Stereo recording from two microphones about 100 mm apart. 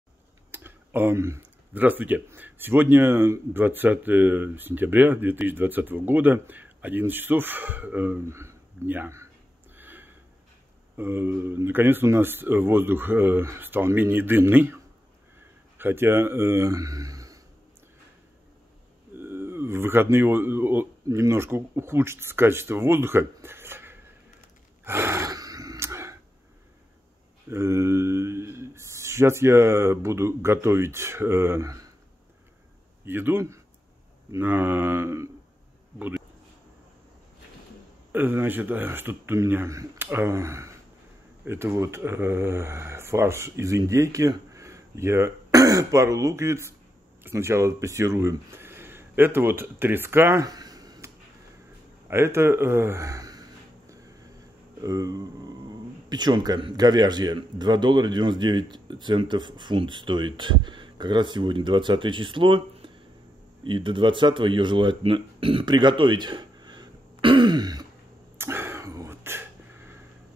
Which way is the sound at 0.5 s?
20° right (ahead or behind).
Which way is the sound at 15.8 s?
25° right (ahead or behind).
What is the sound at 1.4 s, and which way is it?
Speech, 15° right (ahead or behind).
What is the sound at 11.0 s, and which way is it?
Speech, 20° right (ahead or behind).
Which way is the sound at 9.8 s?
20° right (ahead or behind).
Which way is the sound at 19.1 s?
20° right (ahead or behind).